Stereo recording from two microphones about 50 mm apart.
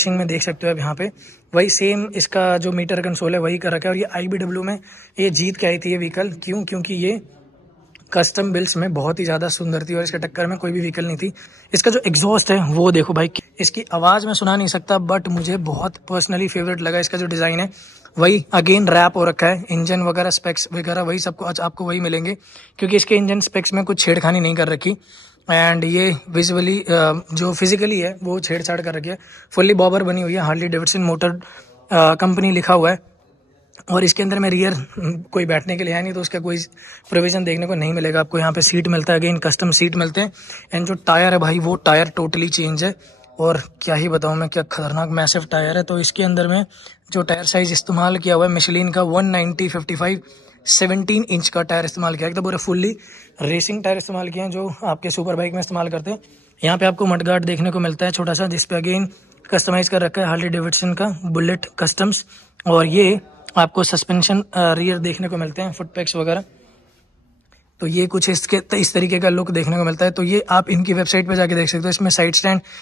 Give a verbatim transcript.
में देख सकते हो आप यहाँ पे वही सेम इसका जो मीटर कंसोल है वही कर रखा है। और ये आई बी डब्ल्यू में ये जीत के आई थी ये व्हीकल, क्यों? क्योंकि ये कस्टम बिल्ड्स में बहुत ही ज़्यादा सुंदर थी और इसके टक्कर में कोई भी व्हीकल नहीं थी। इसका जो एग्जॉस्ट है वो देखो भाई, इसकी आवाज़ मैं सुना नहीं सकता बट मुझे बहुत पर्सनली फेवरेट लगा। इसका जो डिज़ाइन है वही अगेन रैप हो रखा है, इंजन वगैरह स्पेक्स वगैरह वही सबको आपको वही मिलेंगे क्योंकि इसके इंजन स्पेक्स में कुछ छेड़खानी नहीं कर रखी। एंड ये विजुअली जो फिजिकली है वो छेड़छाड़ कर रखी है। फुल्ली बॉबर बनी हुई है, हार्ली डेविडसन मोटर कंपनी लिखा हुआ है। और इसके अंदर में रियर कोई बैठने के लिए है नहीं तो उसका कोई प्रोविजन देखने को नहीं मिलेगा आपको। यहाँ पे सीट मिलता है, अगेन कस्टम सीट मिलते हैं। एंड जो टायर है भाई वो टायर टोटली चेंज है और क्या ही बताऊँ मैं, क्या खतरनाक मैसिव टायर है। तो इसके अंदर में जो टायर साइज इस्तेमाल किया हुआ है मिशेलिन का one ninety fifty five seventeen inch का टायर इस्तेमाल किया है। तो पूरे फुल्ली रेसिंग टायर इस्तेमाल किए हैं जो आपके सुपर बाइक में इस्तेमाल करते हैं। यहाँ पे आपको मडगार्ड देखने को मिलता है छोटा सा, जिसपे अगेन कस्टमाइज कर रखा है हार्ली डेविडसन का बुलेट कस्टम्स। और ये आपको सस्पेंशन रियर देखने को मिलते हैं, फुट पैक्स वगैरह। तो ये कुछ इसके इस तरीके का लुक देखने को मिलता है। तो ये आप इनकी वेबसाइट पे जाके देख सकते हो। इसमें साइड स्टैंड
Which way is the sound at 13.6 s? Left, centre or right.
Left.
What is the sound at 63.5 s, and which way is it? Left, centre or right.
Speech, left.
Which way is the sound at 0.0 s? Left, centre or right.
Left.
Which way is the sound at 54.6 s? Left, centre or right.
Left.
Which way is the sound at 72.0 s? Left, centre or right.
Left.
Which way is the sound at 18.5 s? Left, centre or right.
Left.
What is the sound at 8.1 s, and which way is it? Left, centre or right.
Speech, left.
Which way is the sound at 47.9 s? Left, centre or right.
Left.